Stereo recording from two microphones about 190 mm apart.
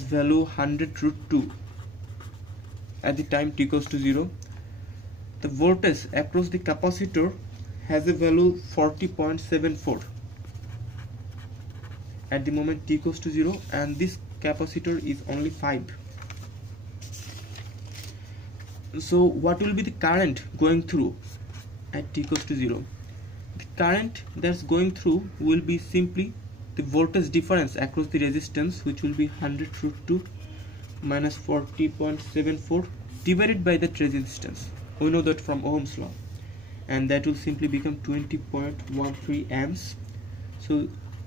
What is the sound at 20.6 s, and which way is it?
Speech, 55° left (ahead or behind).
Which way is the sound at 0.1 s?
55° left (ahead or behind).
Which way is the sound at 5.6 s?
55° left (ahead or behind).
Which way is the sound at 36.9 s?
60° left (ahead or behind).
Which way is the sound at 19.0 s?
55° left (ahead or behind).